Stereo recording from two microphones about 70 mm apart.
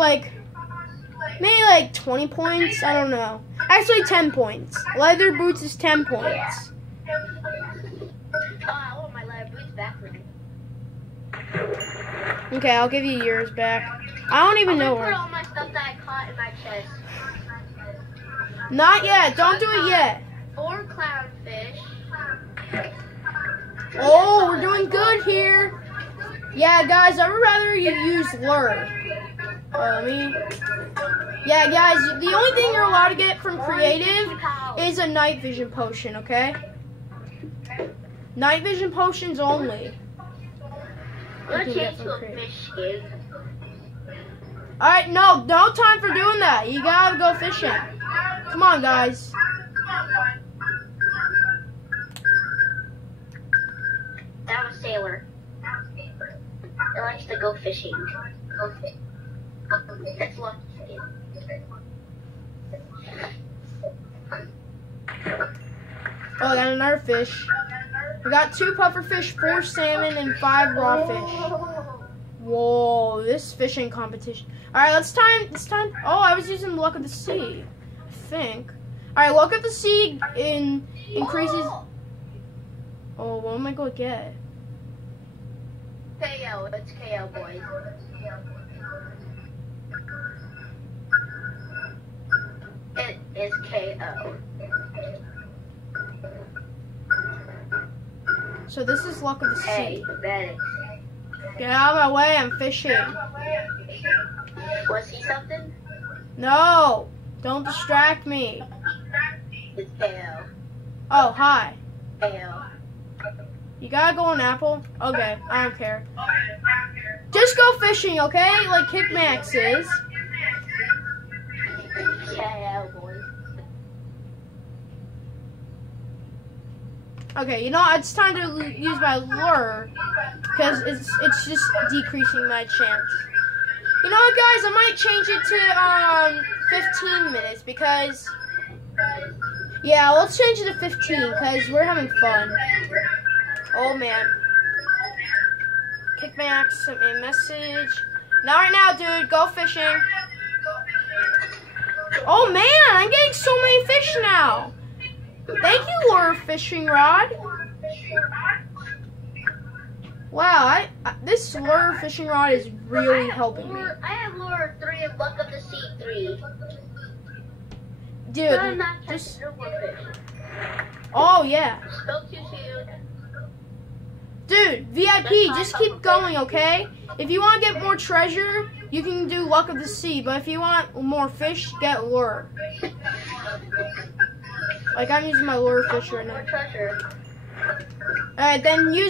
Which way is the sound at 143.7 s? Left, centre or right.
Left.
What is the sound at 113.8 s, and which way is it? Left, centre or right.
A woman's voice, left.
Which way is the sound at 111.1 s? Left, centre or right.
Left.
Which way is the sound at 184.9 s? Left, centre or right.
Left.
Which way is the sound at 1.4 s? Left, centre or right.
Left.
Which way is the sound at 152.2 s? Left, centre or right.
Left.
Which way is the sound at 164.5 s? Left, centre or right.
Centre.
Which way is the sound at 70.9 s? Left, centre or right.
Left.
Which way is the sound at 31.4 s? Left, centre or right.
Left.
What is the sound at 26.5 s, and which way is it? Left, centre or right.
A woman's voice, left.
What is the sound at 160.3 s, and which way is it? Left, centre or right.
A woman's voice, left.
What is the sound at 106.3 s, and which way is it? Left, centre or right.
A woman's voice, left.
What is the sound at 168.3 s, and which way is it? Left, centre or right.
A woman's voice, left.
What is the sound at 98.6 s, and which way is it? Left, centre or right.
A woman's voice, left.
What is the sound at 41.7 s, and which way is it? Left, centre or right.
A woman's voice, left.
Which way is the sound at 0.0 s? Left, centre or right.
Left.